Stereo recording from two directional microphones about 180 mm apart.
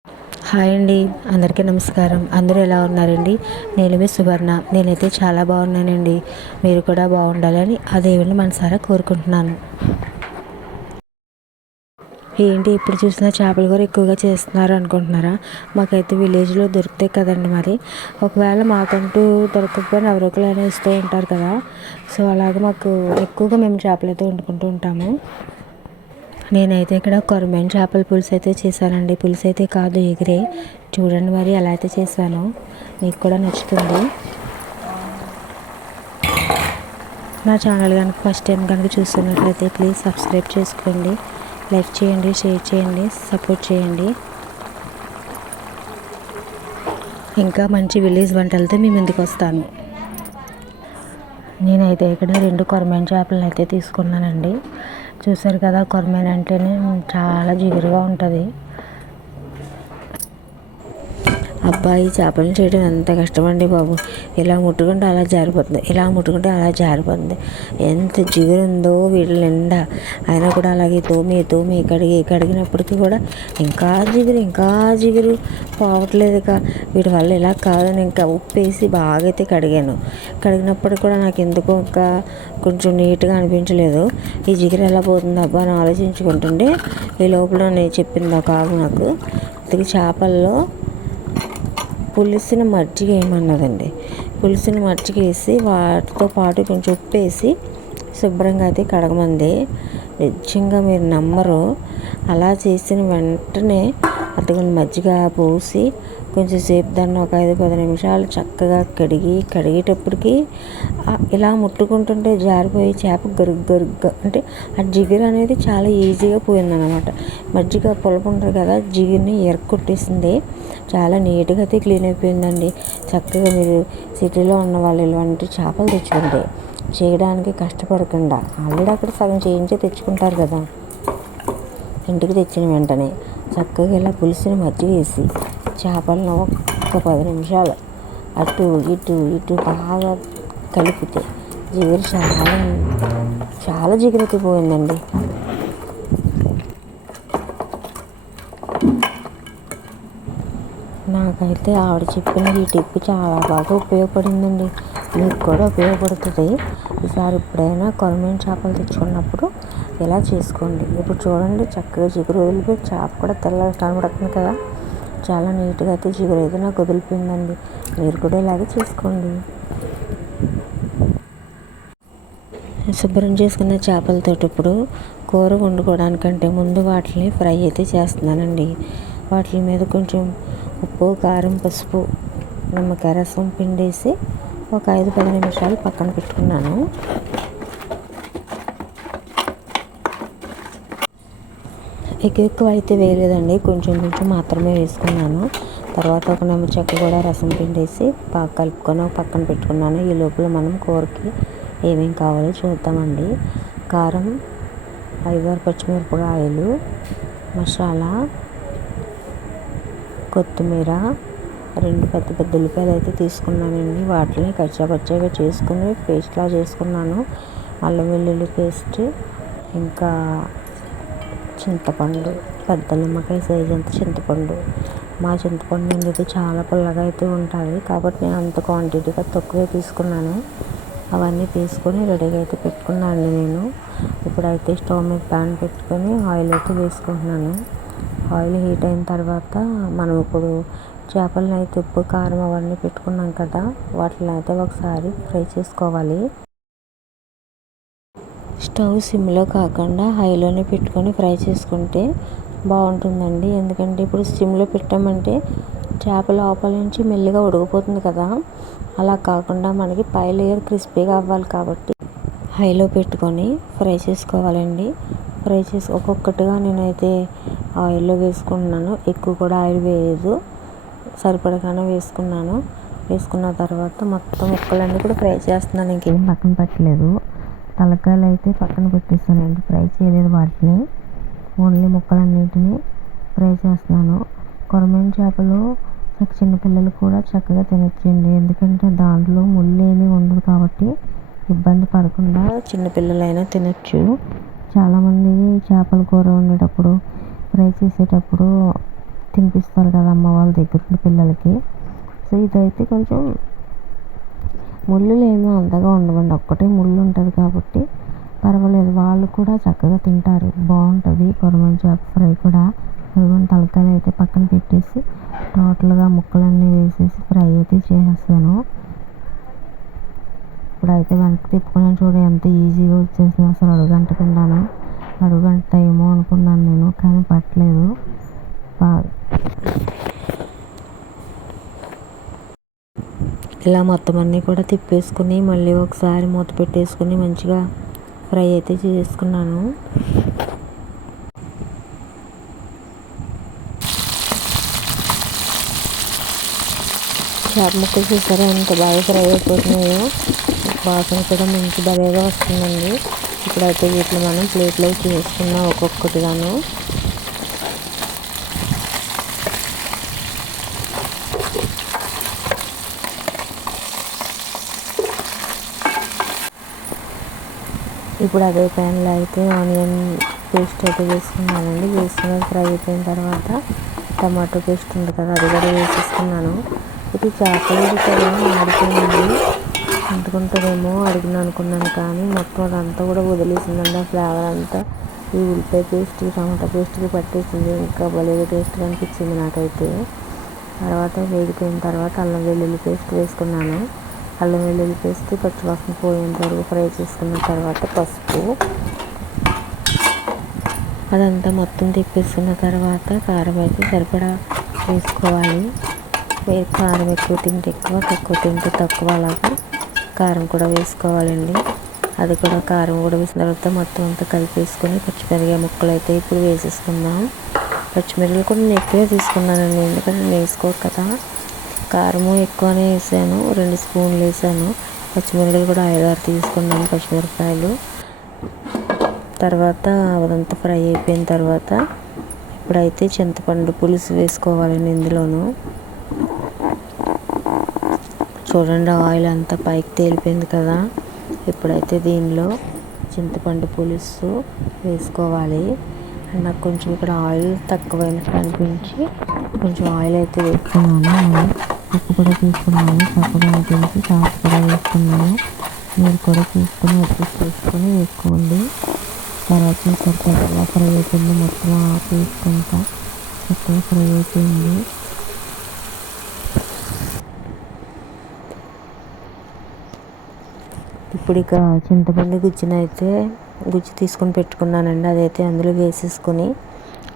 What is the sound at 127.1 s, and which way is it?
A woman's voice, 50° right (ahead or behind).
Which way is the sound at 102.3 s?
75° right (ahead or behind).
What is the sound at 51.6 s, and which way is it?
A woman's voice, 40° right (ahead or behind).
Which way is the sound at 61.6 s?
90° right.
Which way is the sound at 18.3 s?
70° right (ahead or behind).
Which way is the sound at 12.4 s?
90° right.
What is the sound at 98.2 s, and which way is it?
Speech, 60° right (ahead or behind).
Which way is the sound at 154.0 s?
25° right (ahead or behind).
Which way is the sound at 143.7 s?
40° right (ahead or behind).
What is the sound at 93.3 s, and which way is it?
Speech, 85° right.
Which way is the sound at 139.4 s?
40° right (ahead or behind).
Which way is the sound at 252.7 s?
35° right (ahead or behind).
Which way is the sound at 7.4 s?
85° right.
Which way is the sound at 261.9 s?
Centre (ahead or behind).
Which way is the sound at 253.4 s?
55° right (ahead or behind).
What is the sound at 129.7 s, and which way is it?
A woman's voice, 50° right (ahead or behind).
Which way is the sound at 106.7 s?
70° right (ahead or behind).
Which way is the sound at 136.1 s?
35° right (ahead or behind).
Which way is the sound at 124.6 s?
40° right (ahead or behind).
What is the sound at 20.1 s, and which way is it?
Speech, 55° right (ahead or behind).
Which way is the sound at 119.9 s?
70° right (ahead or behind).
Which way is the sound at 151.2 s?
45° right (ahead or behind).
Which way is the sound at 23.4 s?
35° right (ahead or behind).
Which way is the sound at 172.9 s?
90° right.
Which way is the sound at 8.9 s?
60° right (ahead or behind).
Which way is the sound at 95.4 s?
75° right (ahead or behind).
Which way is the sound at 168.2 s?
25° right (ahead or behind).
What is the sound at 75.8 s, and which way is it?
Speech, 60° right (ahead or behind).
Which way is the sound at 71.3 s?
75° right (ahead or behind).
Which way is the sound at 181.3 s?
60° right (ahead or behind).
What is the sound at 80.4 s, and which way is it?
Speech, 75° right (ahead or behind).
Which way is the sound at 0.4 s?
90° right.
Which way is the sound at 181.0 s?
40° right (ahead or behind).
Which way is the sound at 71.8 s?
90° right.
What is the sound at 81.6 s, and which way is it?
Speech, 60° right (ahead or behind).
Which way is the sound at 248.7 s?
55° right (ahead or behind).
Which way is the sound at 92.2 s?
75° right (ahead or behind).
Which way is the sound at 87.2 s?
75° right (ahead or behind).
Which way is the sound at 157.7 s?
30° right (ahead or behind).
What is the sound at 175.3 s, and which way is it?
Speech, 55° right (ahead or behind).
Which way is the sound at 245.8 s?
30° right (ahead or behind).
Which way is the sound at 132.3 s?
55° right (ahead or behind).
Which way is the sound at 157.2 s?
15° right (ahead or behind).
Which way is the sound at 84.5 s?
85° right.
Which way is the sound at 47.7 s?
90° right.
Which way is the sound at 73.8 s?
90° right.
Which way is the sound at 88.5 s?
65° right (ahead or behind).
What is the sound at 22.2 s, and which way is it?
Speech, 60° right (ahead or behind).